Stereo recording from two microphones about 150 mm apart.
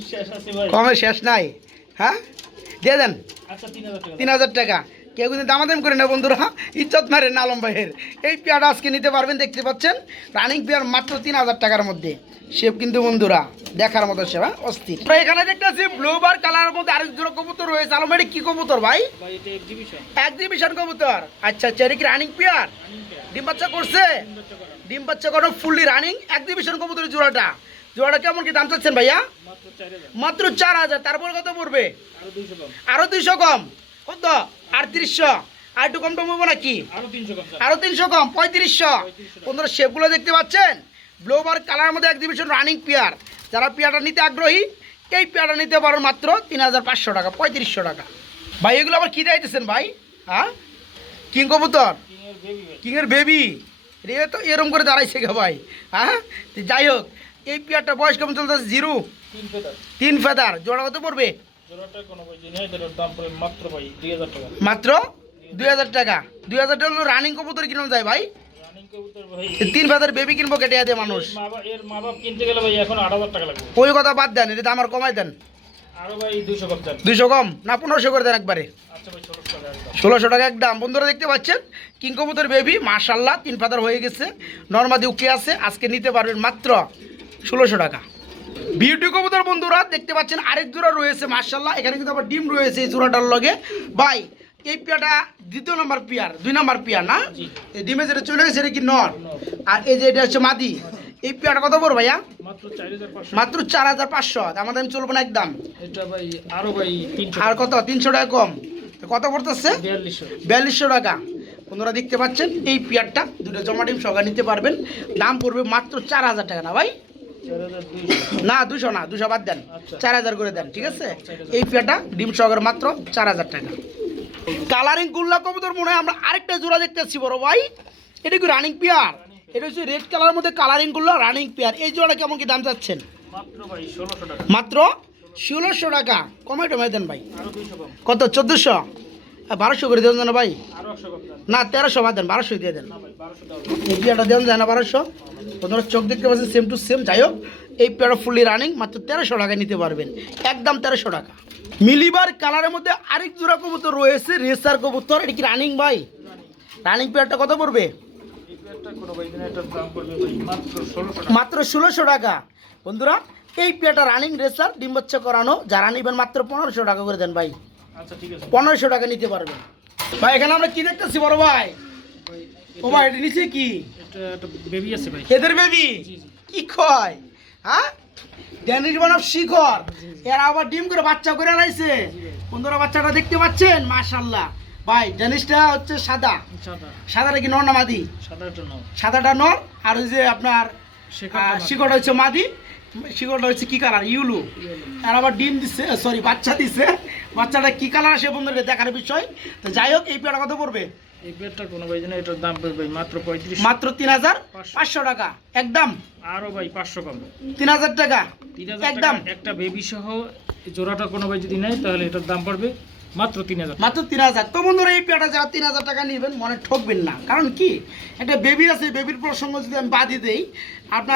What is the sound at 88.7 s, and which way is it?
Speech, 15° right (ahead or behind).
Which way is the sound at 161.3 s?
30° left (ahead or behind).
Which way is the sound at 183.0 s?
35° left (ahead or behind).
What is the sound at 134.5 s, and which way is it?
Speech, 50° right (ahead or behind).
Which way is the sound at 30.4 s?
5° right (ahead or behind).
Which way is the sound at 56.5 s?
10° right (ahead or behind).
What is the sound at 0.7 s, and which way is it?
Speech, 15° right (ahead or behind).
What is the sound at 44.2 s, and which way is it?
Speech, 15° right (ahead or behind).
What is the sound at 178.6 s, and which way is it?
Speech, 20° left (ahead or behind).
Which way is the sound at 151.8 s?
20° left (ahead or behind).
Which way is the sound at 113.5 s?
10° left (ahead or behind).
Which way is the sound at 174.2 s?
5° left (ahead or behind).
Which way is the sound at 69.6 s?
15° right (ahead or behind).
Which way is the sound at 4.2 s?
10° right (ahead or behind).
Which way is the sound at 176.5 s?
Centre (ahead or behind).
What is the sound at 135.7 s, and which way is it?
A woman's voice, 65° right (ahead or behind).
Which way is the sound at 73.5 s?
20° right (ahead or behind).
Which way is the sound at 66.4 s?
10° right (ahead or behind).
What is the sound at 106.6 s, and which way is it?
Speech, 30° left (ahead or behind).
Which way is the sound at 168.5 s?
35° left (ahead or behind).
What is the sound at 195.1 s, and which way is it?
Speech, 35° left (ahead or behind).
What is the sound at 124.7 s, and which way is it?
A woman's voice, 20° right (ahead or behind).